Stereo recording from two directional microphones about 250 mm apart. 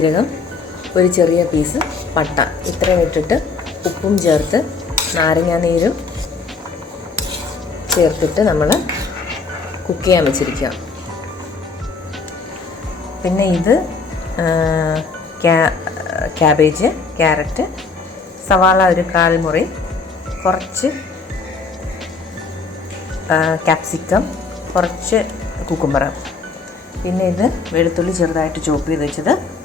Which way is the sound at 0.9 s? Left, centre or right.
Centre.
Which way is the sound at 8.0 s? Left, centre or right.
Centre.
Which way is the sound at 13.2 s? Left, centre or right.
Centre.